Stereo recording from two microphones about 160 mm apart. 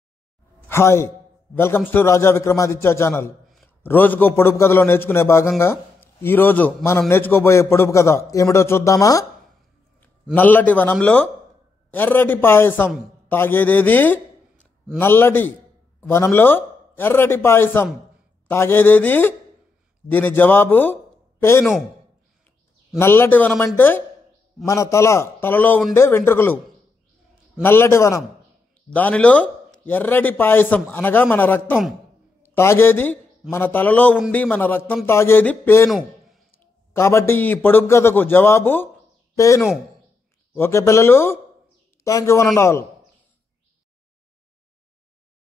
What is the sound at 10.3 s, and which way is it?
A man's voice, 10° left (ahead or behind).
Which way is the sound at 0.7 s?
15° left (ahead or behind).